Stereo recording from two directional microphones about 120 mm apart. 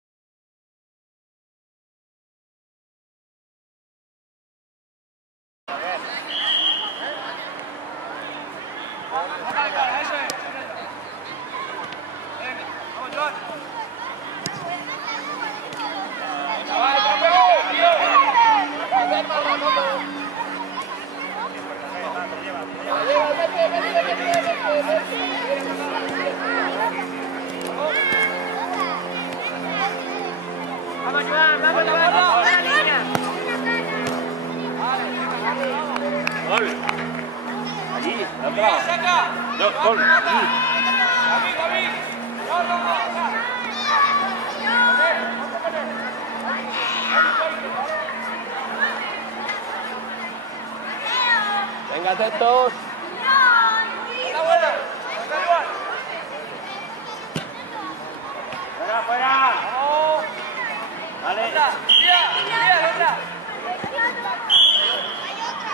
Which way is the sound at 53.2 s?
15° left (ahead or behind).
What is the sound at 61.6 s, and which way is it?
Basketball bounce, 20° right (ahead or behind).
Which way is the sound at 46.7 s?
20° left (ahead or behind).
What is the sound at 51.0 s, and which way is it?
Cat, 25° left (ahead or behind).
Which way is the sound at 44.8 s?
25° left (ahead or behind).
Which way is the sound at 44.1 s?
30° left (ahead or behind).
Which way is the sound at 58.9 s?
20° left (ahead or behind).